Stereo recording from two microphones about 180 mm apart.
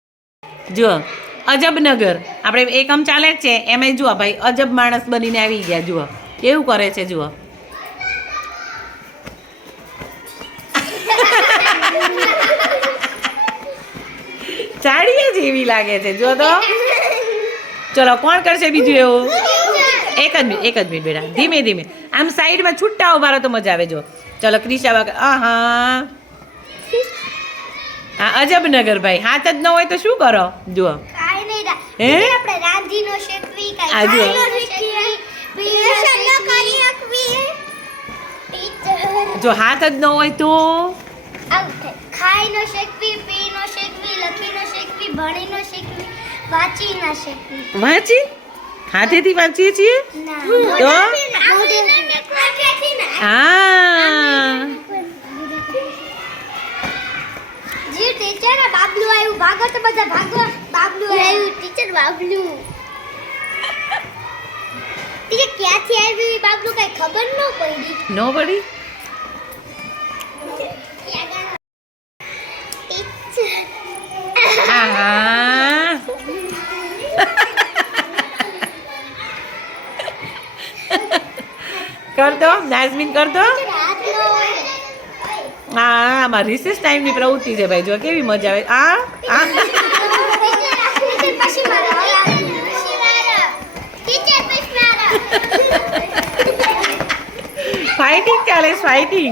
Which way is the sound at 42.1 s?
10° right (ahead or behind).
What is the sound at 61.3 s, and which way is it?
Child singing, 45° right (ahead or behind).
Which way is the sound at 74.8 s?
5° left (ahead or behind).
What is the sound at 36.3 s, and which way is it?
A child's voice, 60° right (ahead or behind).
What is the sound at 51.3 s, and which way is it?
A child's voice, 90° right.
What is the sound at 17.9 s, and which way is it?
A woman's voice, 5° right (ahead or behind).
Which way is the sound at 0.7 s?
Centre (ahead or behind).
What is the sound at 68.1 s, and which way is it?
Speech, centre (ahead or behind).